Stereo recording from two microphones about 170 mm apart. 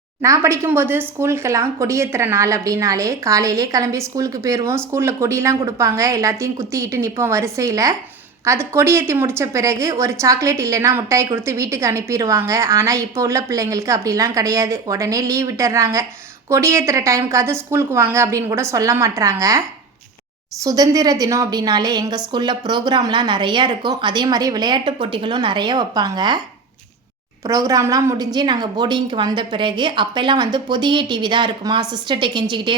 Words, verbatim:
நான் படிக்கும்போது ஸ்கூலுக்கெல்லாம் கொடியேத்துற நாள் அப்படின்னாலே காலையிலே கிளம்பி ஸ்கூலுக்கு போயிடுவோம். ஸ்கூலில் கொடியெலாம் கொடுப்பாங்க. எல்லாத்தையும் குத்திக்கிட்டு நிற்போம் வரிசையில். அது கொடியேற்றி முடித்த பிறகு ஒரு சாக்லேட் இல்லைன்னா மிட்டாய் கொடுத்து வீட்டுக்கு அனுப்பிடுவாங்க. ஆனால் இப்போ உள்ள பிள்ளைங்களுக்கு அப்படிலாம் கிடையாது. உடனே லீவ் விட்டுடுறாங்க. கொடியேற்றுற டைமுக்காவது ஸ்கூலுக்கு வாங்க அப்படின்னு கூட சொல்ல மாட்டாங்க. சுதந்திர தினம் அப்படின்னாலே எங்கள் ஸ்கூலில் ப்ரோக்ராம்லாம் நிறையா இருக்கும். அதே மாதிரி விளையாட்டு போட்டிகளும் நிறைய வைப்பாங்க. ப்ரோக்ராம்லாம் முடிஞ்சு நாங்கள் போர்டிங்க்கு வந்த பிறகு அப்போல்லாம் வந்து பொதிகை டிவி தான் இருக்குமா, சிஸ்டர்கிட்ட கெஞ்சிக்கிட்டே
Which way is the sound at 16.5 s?
15° right (ahead or behind).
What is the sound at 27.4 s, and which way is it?
A woman's voice, 20° right (ahead or behind).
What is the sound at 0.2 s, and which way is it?
Speech, 15° right (ahead or behind).